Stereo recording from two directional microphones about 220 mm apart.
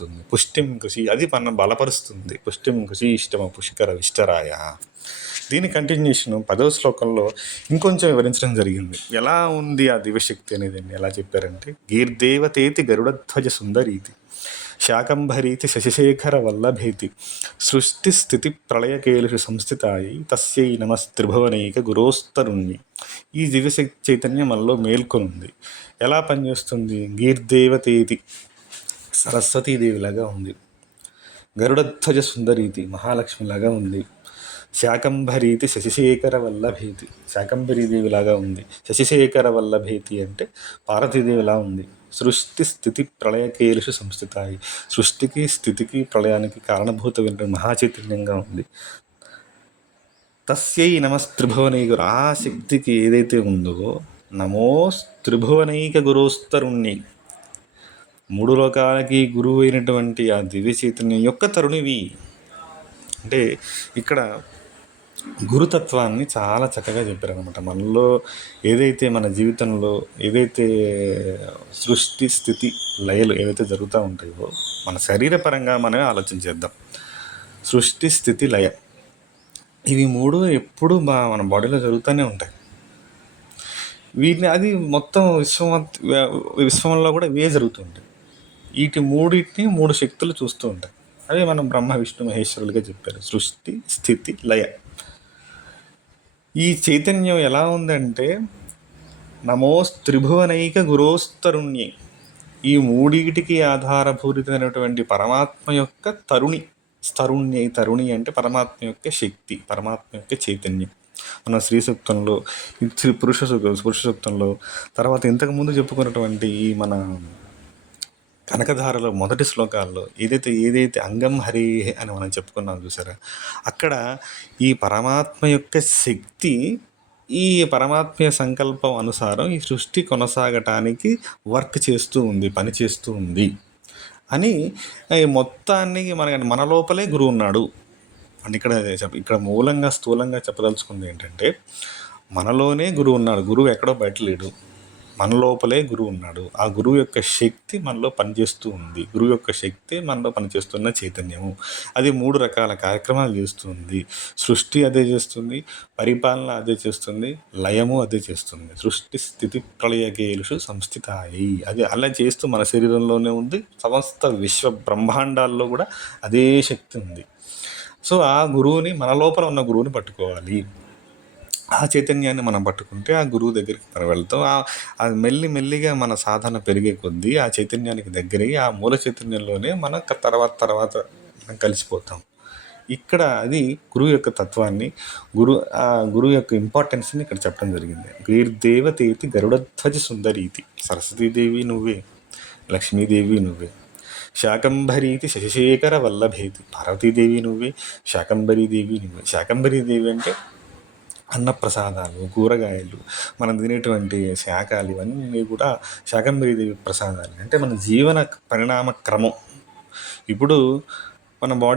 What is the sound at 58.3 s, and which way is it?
Speech, 30° right (ahead or behind).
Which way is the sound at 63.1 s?
35° right (ahead or behind).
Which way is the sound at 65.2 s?
25° right (ahead or behind).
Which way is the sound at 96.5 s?
35° right (ahead or behind).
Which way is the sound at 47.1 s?
30° right (ahead or behind).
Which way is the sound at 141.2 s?
30° right (ahead or behind).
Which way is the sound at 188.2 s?
35° right (ahead or behind).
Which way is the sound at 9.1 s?
50° right (ahead or behind).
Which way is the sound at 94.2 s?
30° right (ahead or behind).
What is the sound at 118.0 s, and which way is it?
Speech, 35° right (ahead or behind).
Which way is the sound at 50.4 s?
35° right (ahead or behind).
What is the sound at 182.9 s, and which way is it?
Speech, 30° right (ahead or behind).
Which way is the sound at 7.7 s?
15° right (ahead or behind).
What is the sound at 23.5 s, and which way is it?
Speech, 35° right (ahead or behind).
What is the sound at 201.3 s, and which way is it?
Speech, 30° right (ahead or behind).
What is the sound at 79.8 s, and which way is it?
Speech, 30° right (ahead or behind).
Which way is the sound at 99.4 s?
35° right (ahead or behind).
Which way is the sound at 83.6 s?
30° right (ahead or behind).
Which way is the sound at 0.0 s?
30° right (ahead or behind).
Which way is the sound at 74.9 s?
40° right (ahead or behind).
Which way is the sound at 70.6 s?
30° right (ahead or behind).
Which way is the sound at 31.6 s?
30° right (ahead or behind).